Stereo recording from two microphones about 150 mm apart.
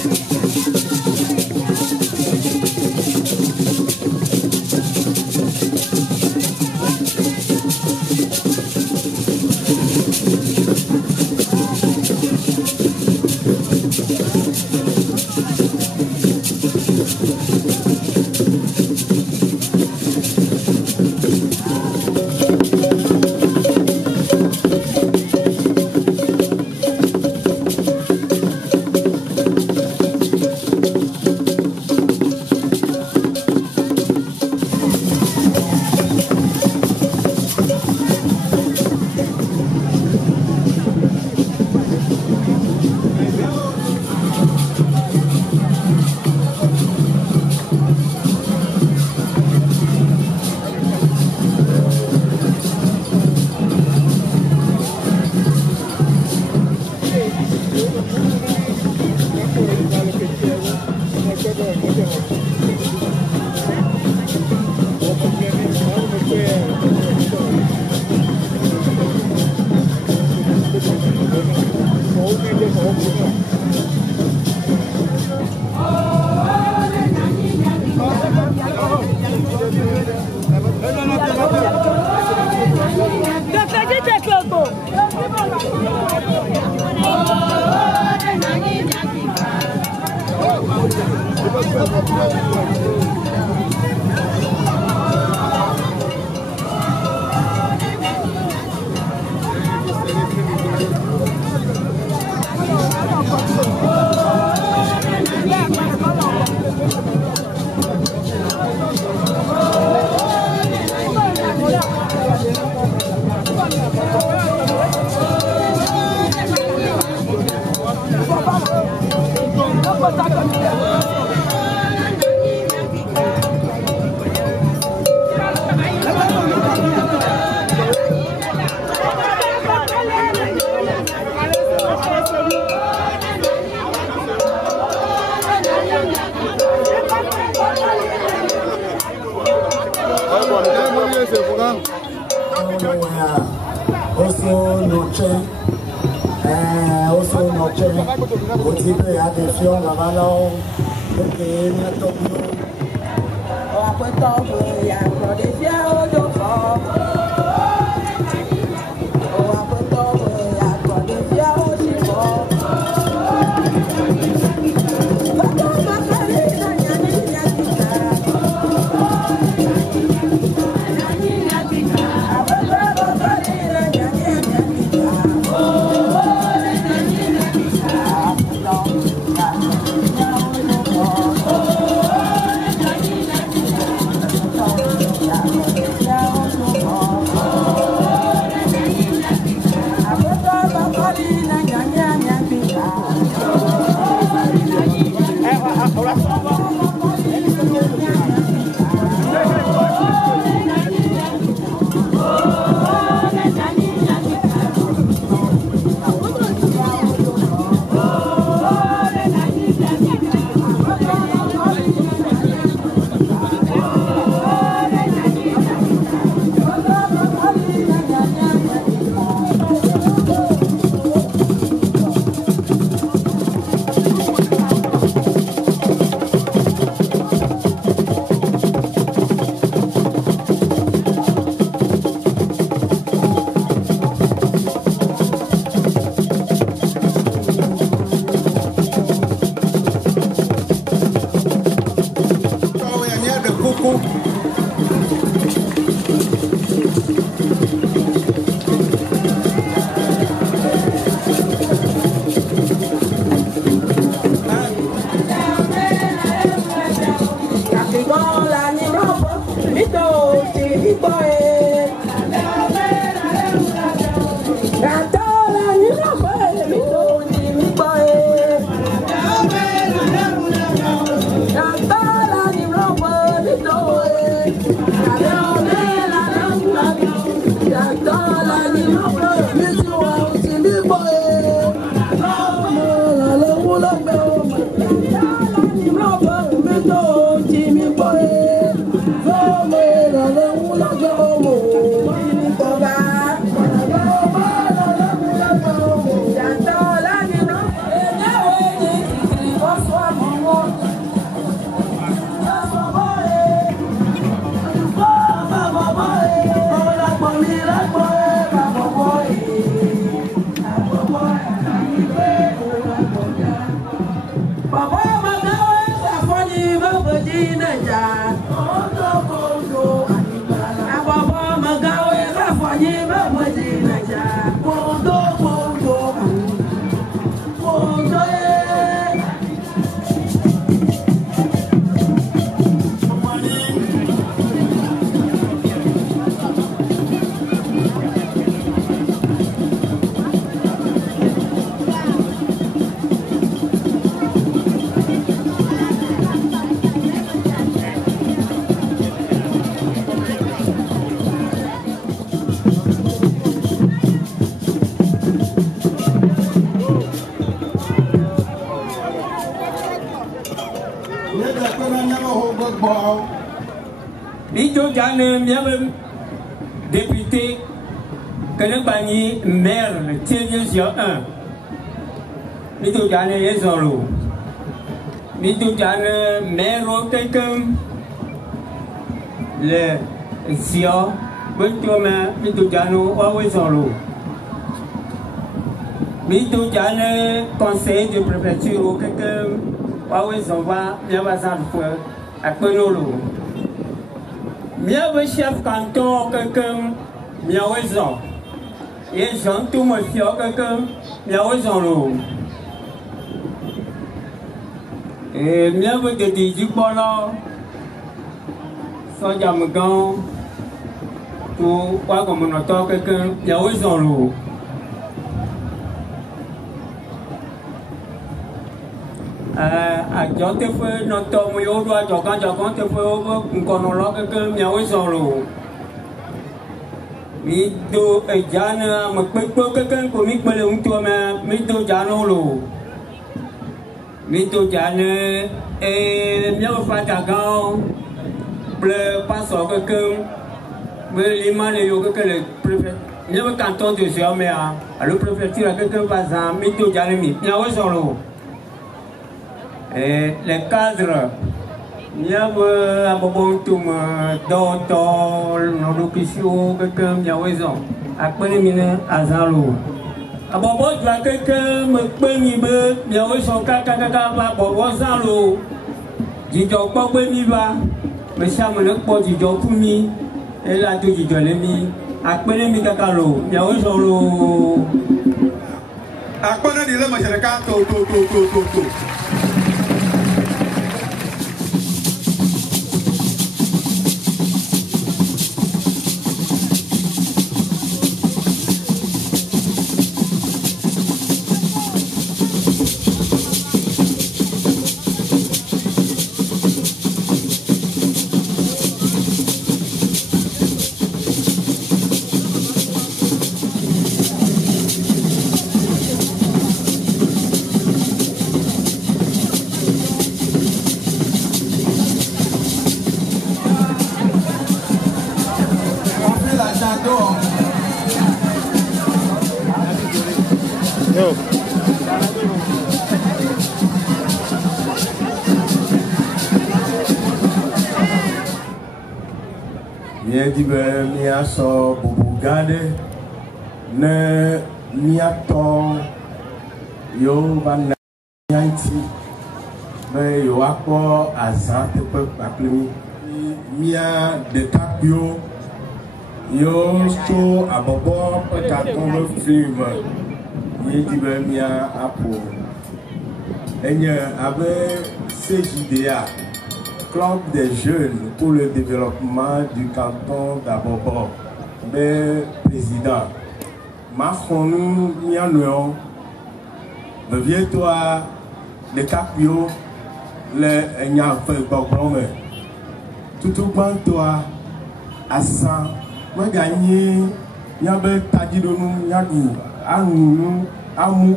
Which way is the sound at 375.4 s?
30° right (ahead or behind).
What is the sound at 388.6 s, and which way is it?
A man's voice, centre (ahead or behind).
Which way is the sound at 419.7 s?
5° left (ahead or behind).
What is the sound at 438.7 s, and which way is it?
Speech, centre (ahead or behind).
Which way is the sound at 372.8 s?
30° right (ahead or behind).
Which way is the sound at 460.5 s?
30° right (ahead or behind).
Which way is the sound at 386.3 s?
30° right (ahead or behind).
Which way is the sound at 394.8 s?
Centre (ahead or behind).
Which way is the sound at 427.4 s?
Centre (ahead or behind).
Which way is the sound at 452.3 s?
30° right (ahead or behind).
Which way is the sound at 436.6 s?
5° left (ahead or behind).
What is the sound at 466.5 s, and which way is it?
A man's voice, 30° right (ahead or behind).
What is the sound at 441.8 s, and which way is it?
A man's voice, 5° left (ahead or behind).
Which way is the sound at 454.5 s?
25° right (ahead or behind).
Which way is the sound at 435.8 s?
30° right (ahead or behind).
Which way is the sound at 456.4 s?
25° right (ahead or behind).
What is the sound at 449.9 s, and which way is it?
Speech, 30° right (ahead or behind).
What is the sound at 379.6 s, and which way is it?
Speech, 30° right (ahead or behind).